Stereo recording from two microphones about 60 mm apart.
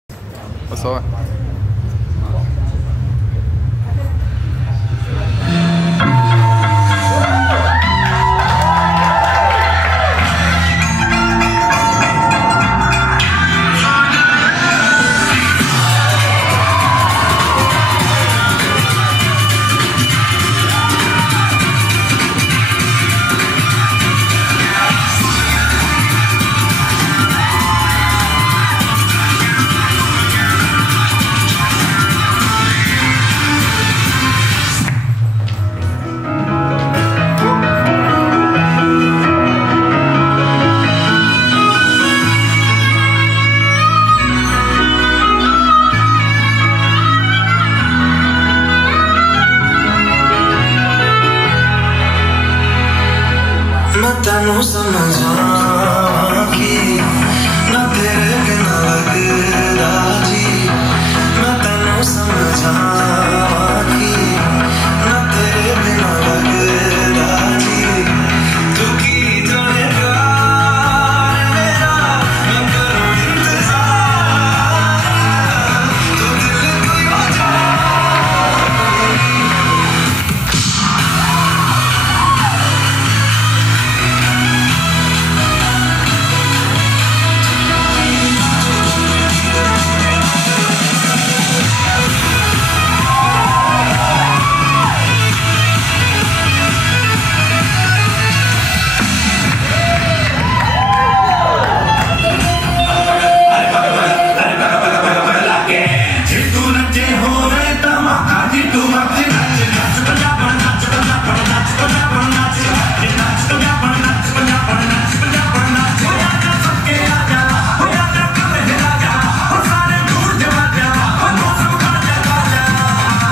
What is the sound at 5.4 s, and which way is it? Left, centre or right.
Music, centre.